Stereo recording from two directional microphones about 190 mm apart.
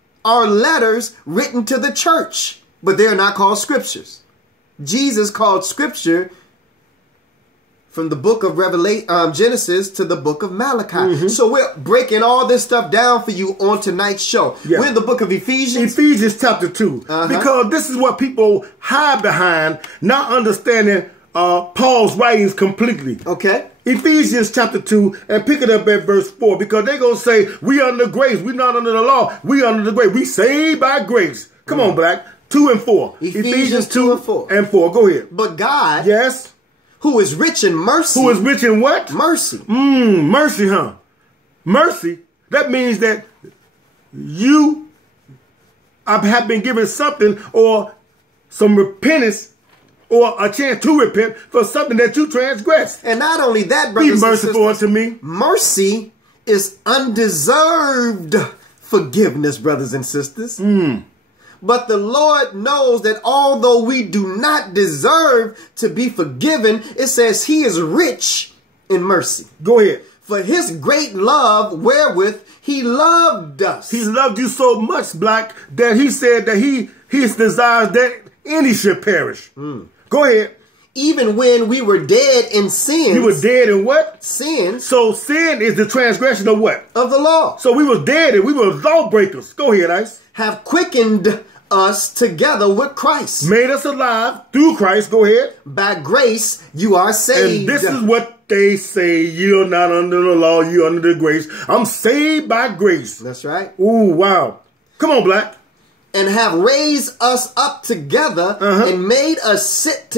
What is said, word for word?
are letters written to the church, but they're not called scriptures. Jesus called scripture from the book of Revelation, um, Genesis to the book of Malachi. Mm-hmm. So we're breaking all this stuff down for you on tonight's show. Yeah. We're in the book of Ephesians. Ephesians chapter two. Uh-huh. Because this is what people hide behind, not understanding uh, Paul's writings completely. Okay. Ephesians chapter two, and pick it up at verse four, because they're going to say, we under grace, we're not under the law, we under the grace, we saved by grace. Come mm. on, Black. two and four. Ephesians, Ephesians two and four. And four. Go ahead. But God. Yes. Who is rich in mercy. Who is rich in what? Mercy. Mmm, mercy, huh? Mercy. That means that you have been given something, or some repentance, or a chance to repent for something that you transgressed. And not only that, brothers and sisters, be merciful unto me. Mercy is undeserved forgiveness, brothers and sisters. Mm. But the Lord knows that although we do not deserve to be forgiven, it says he is rich in mercy. Go ahead. For his great love wherewith he loved us. He loved you so much, Black, that he said that he his desires that any should perish. Mm. Go ahead. Even when we were dead in sins. We were dead in what? Sins. So sin is the transgression of what? Of the law. So we were dead and we were lawbreakers. Go ahead, Ice. Have quickened us together with Christ. Made us alive through Christ. Go ahead. By grace you are saved. And this is what they say. You're not under the law. You're under the grace. I'm saved by grace. That's right. Ooh, wow. Come on, Black. And have raised us up together uh-huh. and made us sit together.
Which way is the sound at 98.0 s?
10° right (ahead or behind).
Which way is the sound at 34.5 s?
15° right (ahead or behind).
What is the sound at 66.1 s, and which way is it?
Speech, 20° left (ahead or behind).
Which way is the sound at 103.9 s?
15° right (ahead or behind).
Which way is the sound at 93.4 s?
10° right (ahead or behind).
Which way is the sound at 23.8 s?
15° right (ahead or behind).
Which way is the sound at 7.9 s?
20° left (ahead or behind).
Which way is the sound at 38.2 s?
10° right (ahead or behind).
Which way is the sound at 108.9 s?
20° left (ahead or behind).